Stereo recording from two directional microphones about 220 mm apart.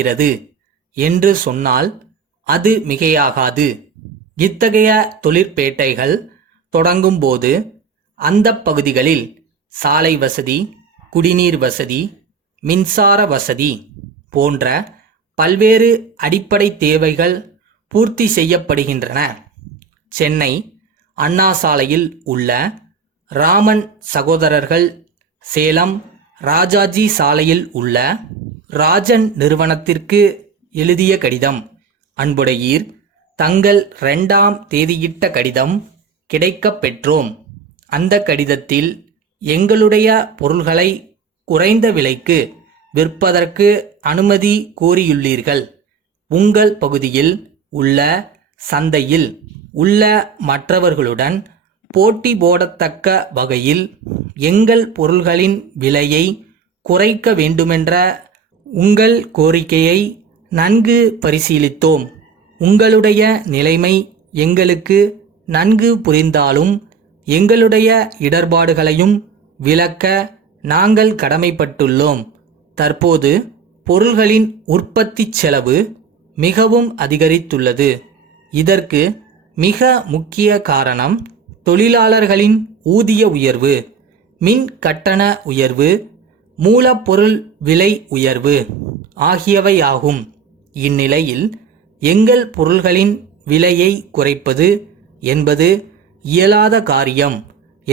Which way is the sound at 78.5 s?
45° right (ahead or behind).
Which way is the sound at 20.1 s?
40° right (ahead or behind).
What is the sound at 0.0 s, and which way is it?
Speech, 40° right (ahead or behind).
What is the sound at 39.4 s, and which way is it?
Speech, 40° right (ahead or behind).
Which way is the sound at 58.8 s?
40° right (ahead or behind).